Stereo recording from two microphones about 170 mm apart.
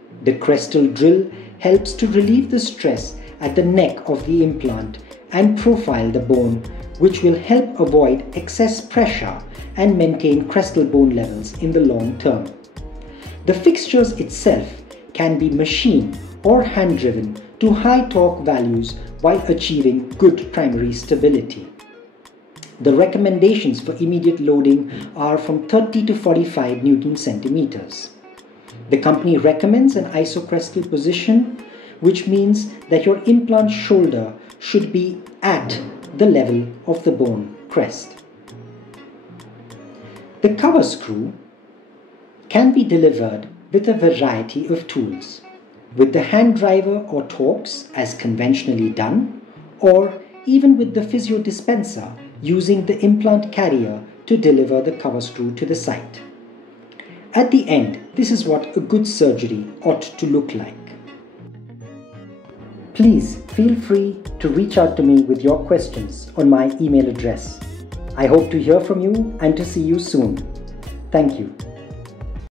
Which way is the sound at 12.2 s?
40° left (ahead or behind).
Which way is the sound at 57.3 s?
35° left (ahead or behind).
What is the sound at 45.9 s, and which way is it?
Speech, 35° left (ahead or behind).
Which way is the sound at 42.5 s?
35° left (ahead or behind).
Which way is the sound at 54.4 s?
35° left (ahead or behind).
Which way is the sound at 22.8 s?
35° left (ahead or behind).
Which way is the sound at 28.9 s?
35° left (ahead or behind).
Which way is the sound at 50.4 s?
35° left (ahead or behind).